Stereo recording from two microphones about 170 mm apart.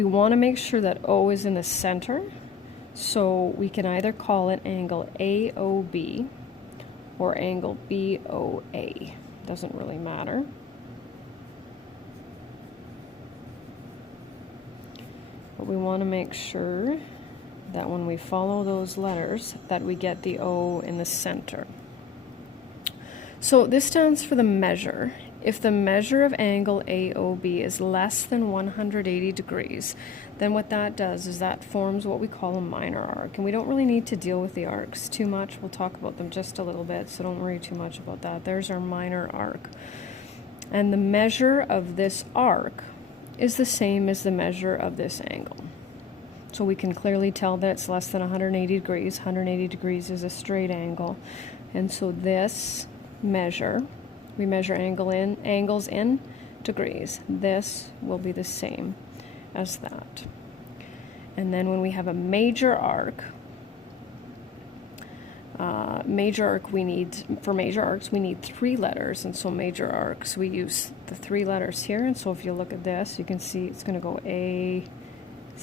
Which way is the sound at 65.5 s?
45° left (ahead or behind).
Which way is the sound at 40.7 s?
45° left (ahead or behind).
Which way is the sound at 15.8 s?
35° left (ahead or behind).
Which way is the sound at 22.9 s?
50° left (ahead or behind).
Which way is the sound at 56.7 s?
40° left (ahead or behind).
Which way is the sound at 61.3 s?
45° left (ahead or behind).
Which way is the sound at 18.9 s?
35° left (ahead or behind).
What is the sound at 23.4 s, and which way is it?
A woman's voice, 45° left (ahead or behind).